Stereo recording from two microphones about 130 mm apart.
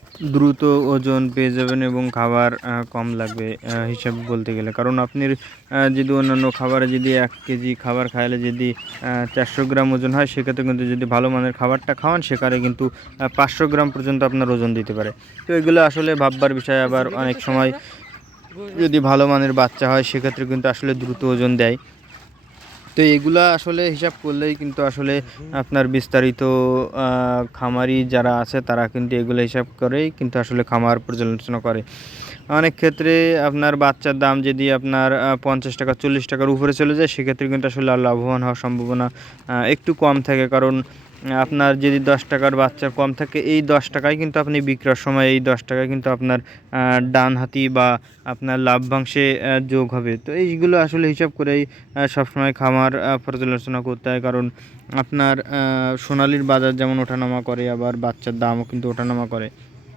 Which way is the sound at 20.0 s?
10° right (ahead or behind).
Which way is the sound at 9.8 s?
10° right (ahead or behind).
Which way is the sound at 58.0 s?
20° right (ahead or behind).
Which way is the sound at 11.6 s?
30° right (ahead or behind).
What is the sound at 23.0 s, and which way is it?
Speech, 35° right (ahead or behind).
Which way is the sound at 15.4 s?
10° left (ahead or behind).